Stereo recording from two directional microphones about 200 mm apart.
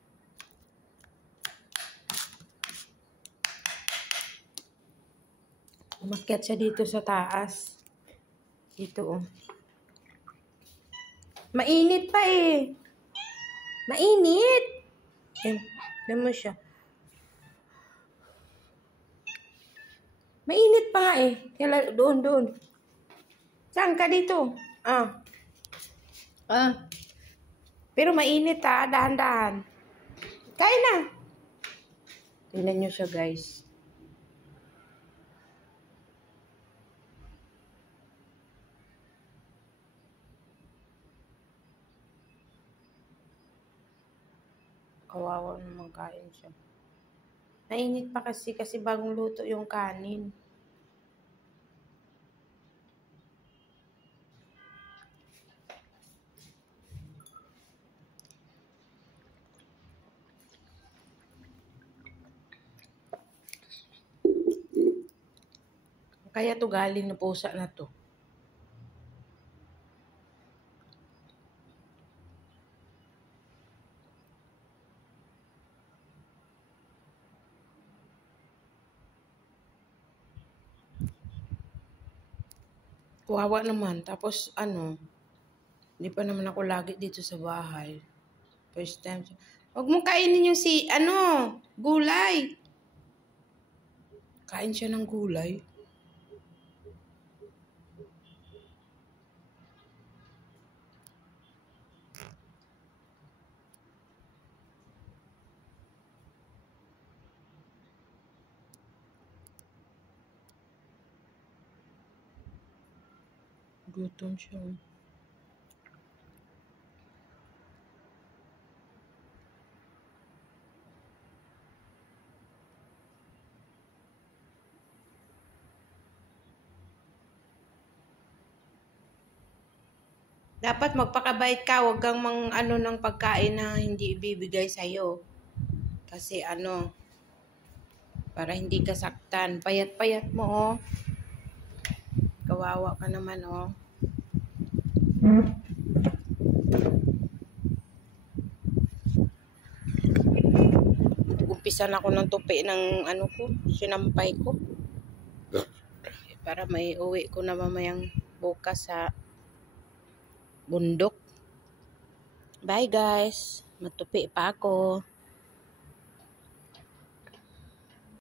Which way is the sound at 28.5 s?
15° left (ahead or behind).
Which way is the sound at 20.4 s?
15° left (ahead or behind).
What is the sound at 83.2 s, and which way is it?
A woman's voice, centre (ahead or behind).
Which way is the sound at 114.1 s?
5° left (ahead or behind).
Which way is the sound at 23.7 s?
15° left (ahead or behind).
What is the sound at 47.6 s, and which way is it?
A woman's voice, centre (ahead or behind).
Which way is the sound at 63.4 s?
10° left (ahead or behind).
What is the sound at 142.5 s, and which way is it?
A woman's voice, 5° right (ahead or behind).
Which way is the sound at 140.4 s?
15° left (ahead or behind).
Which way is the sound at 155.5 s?
5° right (ahead or behind).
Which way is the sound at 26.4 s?
55° left (ahead or behind).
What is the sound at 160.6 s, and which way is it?
Speech, centre (ahead or behind).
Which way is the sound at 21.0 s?
20° left (ahead or behind).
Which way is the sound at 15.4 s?
Centre (ahead or behind).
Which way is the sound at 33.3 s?
30° left (ahead or behind).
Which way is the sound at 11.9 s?
15° left (ahead or behind).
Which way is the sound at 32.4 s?
10° left (ahead or behind).